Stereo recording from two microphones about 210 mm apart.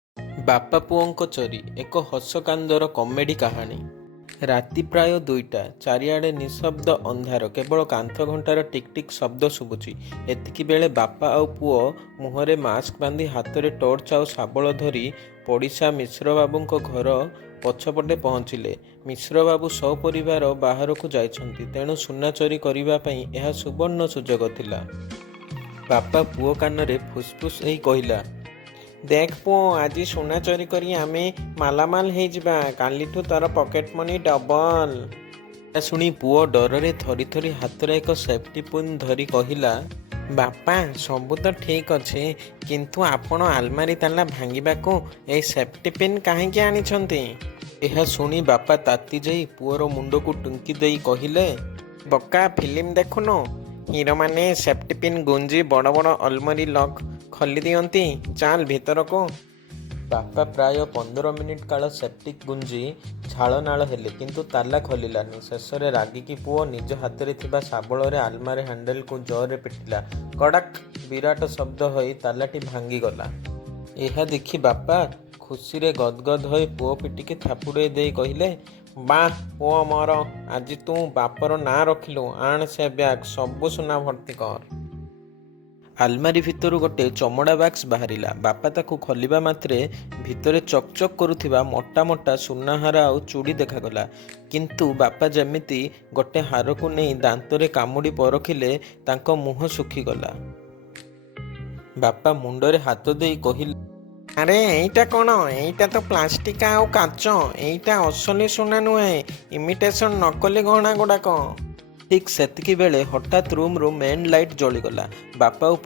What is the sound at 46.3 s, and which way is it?
A man's voice, 40° left (ahead or behind).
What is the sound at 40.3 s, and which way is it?
Speech, 45° left (ahead or behind).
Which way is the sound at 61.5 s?
25° left (ahead or behind).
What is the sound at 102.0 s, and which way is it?
Speech, 40° left (ahead or behind).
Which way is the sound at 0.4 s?
40° left (ahead or behind).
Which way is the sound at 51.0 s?
35° left (ahead or behind).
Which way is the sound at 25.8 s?
40° left (ahead or behind).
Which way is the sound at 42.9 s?
45° left (ahead or behind).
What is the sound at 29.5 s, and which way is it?
Speech, 30° left (ahead or behind).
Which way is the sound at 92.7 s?
40° left (ahead or behind).